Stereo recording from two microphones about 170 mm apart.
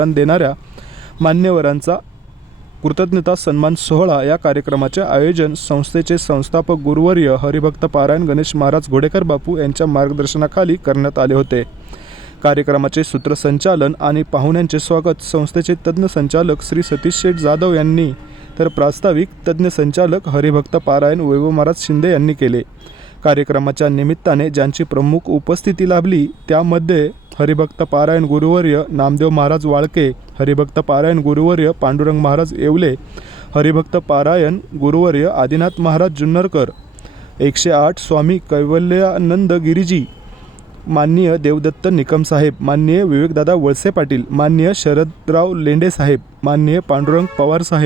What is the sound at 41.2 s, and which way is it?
Speech, 30° right (ahead or behind).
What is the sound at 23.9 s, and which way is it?
Speech, 30° right (ahead or behind).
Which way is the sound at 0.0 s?
35° right (ahead or behind).